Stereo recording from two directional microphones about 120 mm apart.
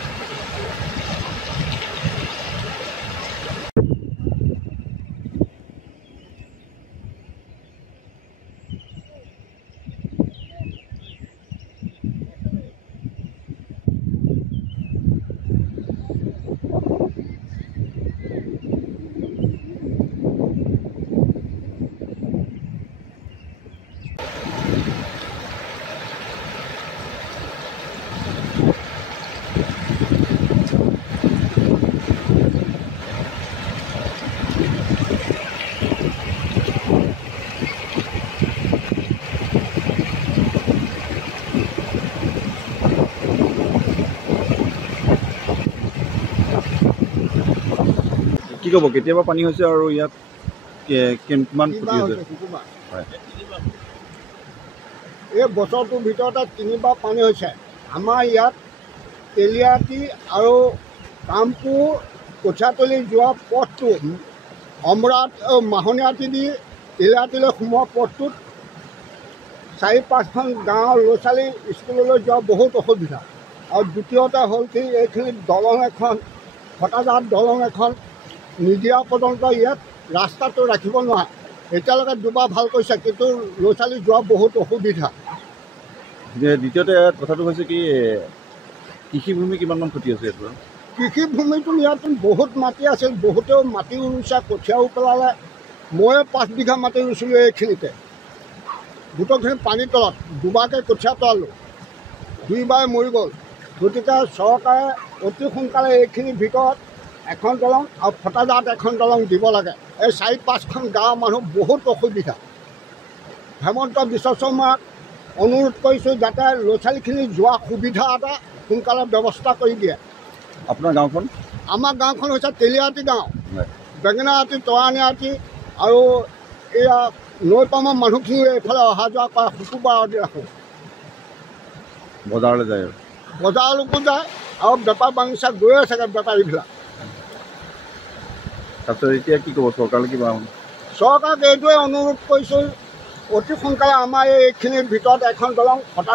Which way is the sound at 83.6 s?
25° right (ahead or behind).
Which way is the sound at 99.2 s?
25° right (ahead or behind).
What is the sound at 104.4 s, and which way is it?
Speech, 25° right (ahead or behind).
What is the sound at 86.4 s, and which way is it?
Speech, 20° right (ahead or behind).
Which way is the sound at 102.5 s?
25° right (ahead or behind).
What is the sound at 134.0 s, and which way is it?
Speech, 5° right (ahead or behind).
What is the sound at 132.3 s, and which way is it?
A man's voice, 20° right (ahead or behind).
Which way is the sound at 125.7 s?
15° right (ahead or behind).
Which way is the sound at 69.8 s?
25° right (ahead or behind).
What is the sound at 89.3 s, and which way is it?
Speech, 20° right (ahead or behind).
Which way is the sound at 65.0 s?
25° right (ahead or behind).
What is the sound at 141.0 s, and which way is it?
Speech, 10° right (ahead or behind).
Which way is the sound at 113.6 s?
25° right (ahead or behind).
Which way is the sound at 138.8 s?
15° left (ahead or behind).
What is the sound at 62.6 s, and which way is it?
Speech, 20° right (ahead or behind).